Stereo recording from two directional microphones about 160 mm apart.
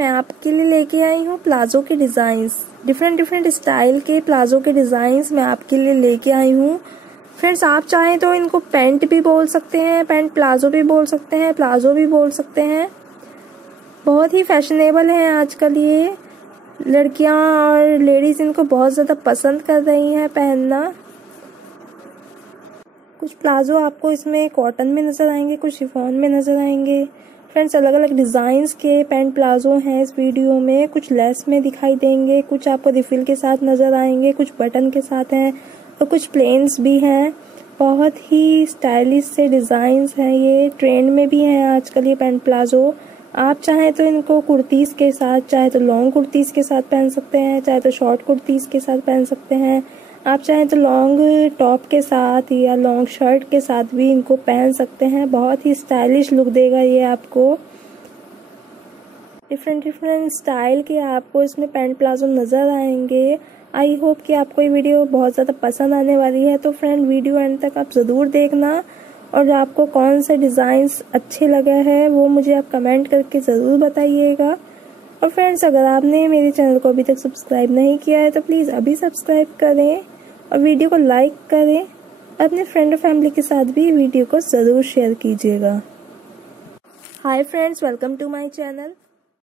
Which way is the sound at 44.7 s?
20° right (ahead or behind).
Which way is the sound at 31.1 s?
25° right (ahead or behind).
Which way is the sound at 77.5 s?
20° right (ahead or behind).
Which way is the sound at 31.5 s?
15° right (ahead or behind).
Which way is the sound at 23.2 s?
25° right (ahead or behind).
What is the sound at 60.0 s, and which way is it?
Speech, 25° right (ahead or behind).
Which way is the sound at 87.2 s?
20° right (ahead or behind).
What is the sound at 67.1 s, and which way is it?
A woman's voice, 15° right (ahead or behind).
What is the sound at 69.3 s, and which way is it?
A woman's voice, 20° right (ahead or behind).